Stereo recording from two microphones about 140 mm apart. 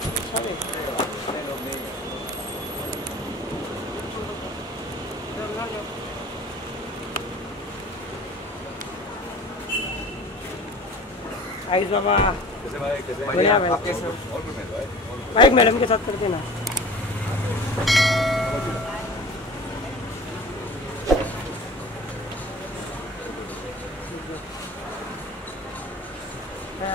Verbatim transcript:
¿Sabes? Ice बाबा बढ़िया bike madam के साथ करते ना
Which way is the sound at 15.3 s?
40° left (ahead or behind).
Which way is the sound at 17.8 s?
Centre (ahead or behind).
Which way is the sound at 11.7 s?
40° left (ahead or behind).